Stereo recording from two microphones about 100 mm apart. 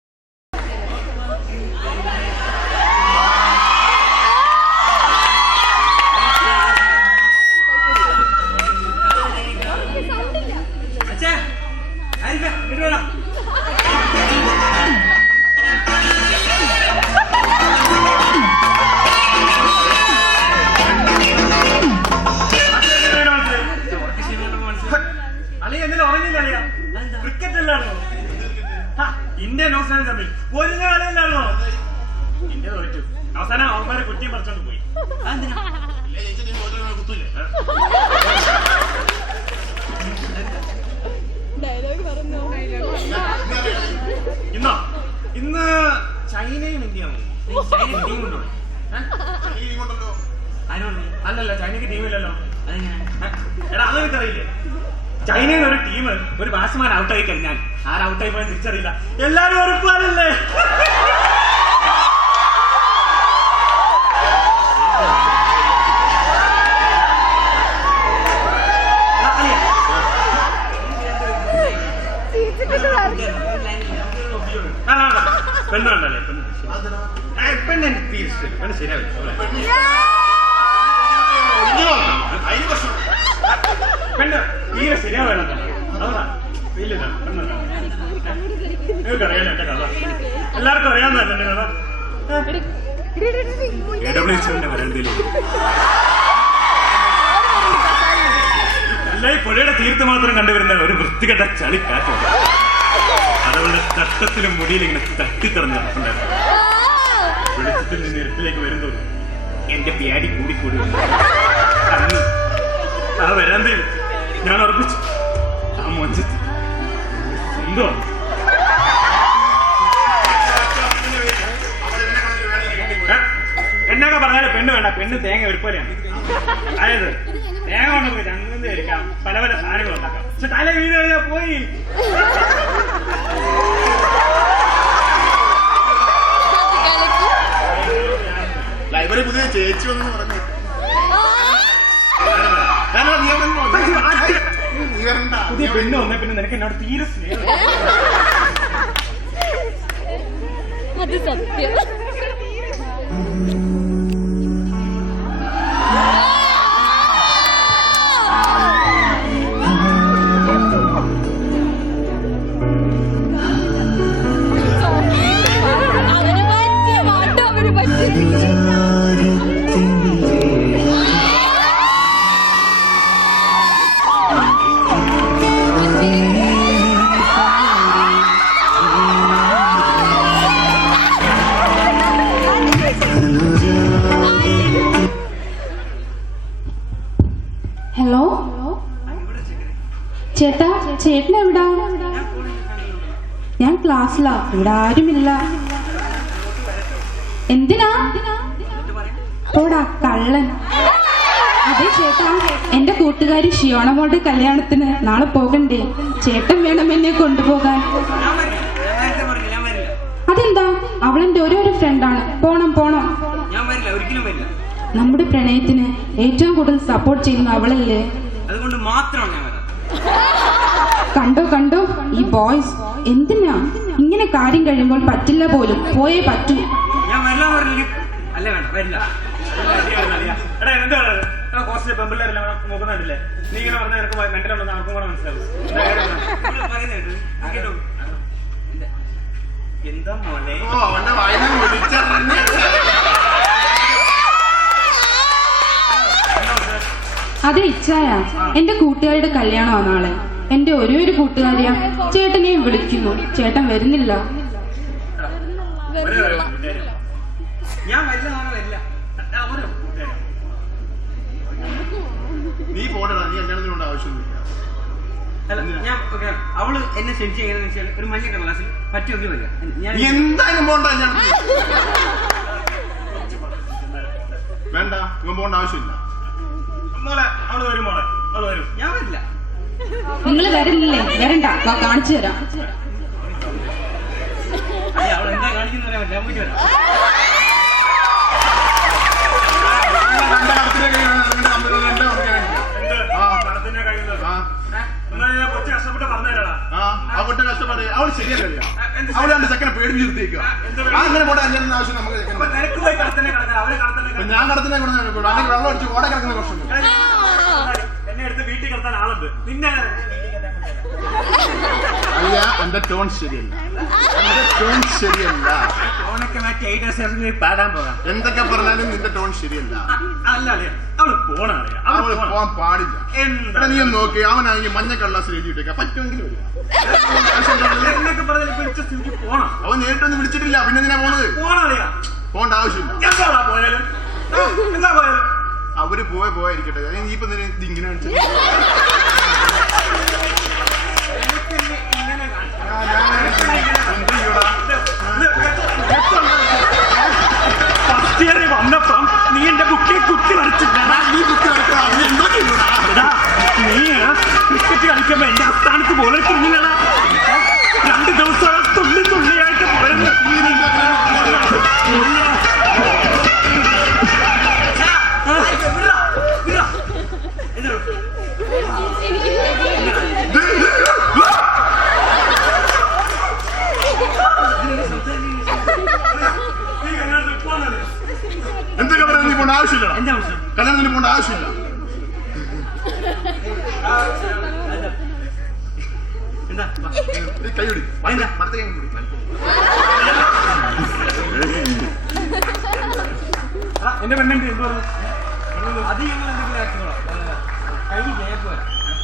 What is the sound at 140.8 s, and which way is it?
Crowd, 45° left (ahead or behind).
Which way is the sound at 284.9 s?
5° left (ahead or behind).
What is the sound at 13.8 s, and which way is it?
Music, 20° left (ahead or behind).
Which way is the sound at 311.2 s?
55° left (ahead or behind).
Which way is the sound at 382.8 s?
70° left (ahead or behind).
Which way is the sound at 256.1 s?
20° left (ahead or behind).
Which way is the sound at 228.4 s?
20° left (ahead or behind).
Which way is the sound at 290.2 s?
20° left (ahead or behind).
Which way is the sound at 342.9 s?
20° left (ahead or behind).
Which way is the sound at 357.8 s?
25° left (ahead or behind).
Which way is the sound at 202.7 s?
15° left (ahead or behind).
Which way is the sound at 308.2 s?
20° left (ahead or behind).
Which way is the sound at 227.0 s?
20° left (ahead or behind).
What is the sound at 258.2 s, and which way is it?
Music, 15° left (ahead or behind).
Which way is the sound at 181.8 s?
20° left (ahead or behind).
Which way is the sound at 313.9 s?
65° left (ahead or behind).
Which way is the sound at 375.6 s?
20° left (ahead or behind).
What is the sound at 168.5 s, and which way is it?
Music, 20° left (ahead or behind).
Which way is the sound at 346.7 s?
60° left (ahead or behind).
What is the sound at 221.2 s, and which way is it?
A woman's voice, 20° left (ahead or behind).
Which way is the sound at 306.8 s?
60° left (ahead or behind).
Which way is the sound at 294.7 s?
15° left (ahead or behind).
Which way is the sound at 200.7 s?
60° left (ahead or behind).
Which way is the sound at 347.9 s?
20° left (ahead or behind).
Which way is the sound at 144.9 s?
20° left (ahead or behind).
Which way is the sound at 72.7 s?
20° left (ahead or behind).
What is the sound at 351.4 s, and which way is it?
Chatter, 25° left (ahead or behind).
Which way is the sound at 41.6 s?
70° left (ahead or behind).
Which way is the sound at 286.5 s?
70° left (ahead or behind).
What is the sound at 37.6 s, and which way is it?
Speech, 60° left (ahead or behind).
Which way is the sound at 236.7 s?
20° left (ahead or behind).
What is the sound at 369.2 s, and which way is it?
Chatter, 80° left.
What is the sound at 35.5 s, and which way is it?
Snicker, centre (ahead or behind).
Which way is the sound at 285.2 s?
20° left (ahead or behind).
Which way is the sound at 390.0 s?
15° left (ahead or behind).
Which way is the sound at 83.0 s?
60° left (ahead or behind).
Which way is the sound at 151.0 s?
60° left (ahead or behind).